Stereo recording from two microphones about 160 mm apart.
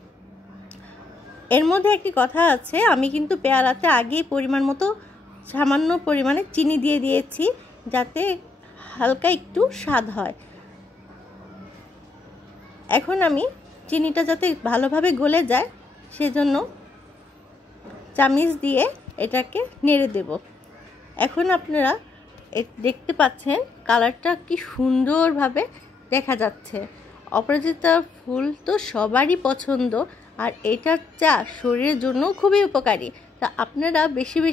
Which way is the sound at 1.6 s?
10° left (ahead or behind).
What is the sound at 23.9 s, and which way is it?
A woman's voice, 5° left (ahead or behind).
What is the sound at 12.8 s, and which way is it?
A woman's voice, 10° left (ahead or behind).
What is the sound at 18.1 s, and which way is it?
A woman's voice, 10° left (ahead or behind).